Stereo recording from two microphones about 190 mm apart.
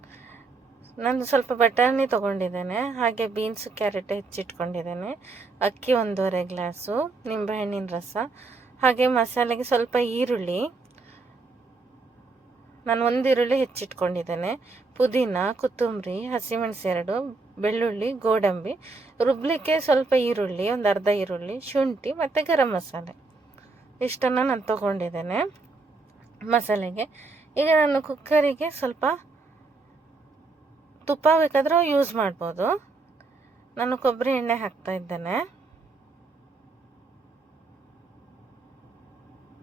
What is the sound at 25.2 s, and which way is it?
A woman's voice, 5° left (ahead or behind).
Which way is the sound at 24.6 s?
35° right (ahead or behind).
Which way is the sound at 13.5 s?
35° right (ahead or behind).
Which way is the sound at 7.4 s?
35° right (ahead or behind).